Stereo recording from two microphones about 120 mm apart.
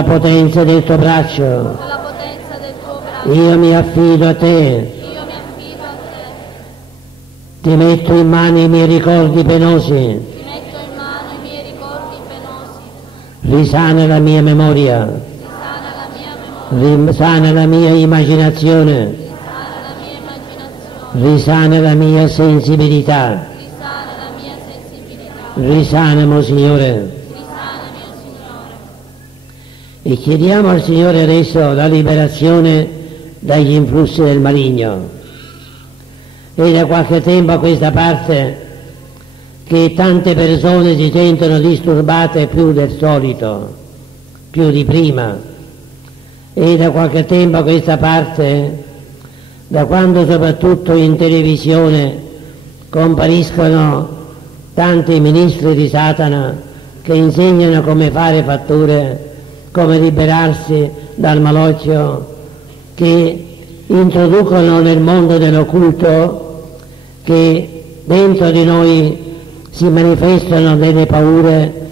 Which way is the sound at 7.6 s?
40° left (ahead or behind).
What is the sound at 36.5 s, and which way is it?
A man's voice, 40° left (ahead or behind).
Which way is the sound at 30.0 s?
40° left (ahead or behind).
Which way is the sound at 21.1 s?
40° left (ahead or behind).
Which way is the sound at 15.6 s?
40° left (ahead or behind).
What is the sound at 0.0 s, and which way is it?
A man's voice, 40° left (ahead or behind).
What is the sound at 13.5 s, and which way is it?
A man's voice, 40° left (ahead or behind).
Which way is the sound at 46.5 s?
40° left (ahead or behind).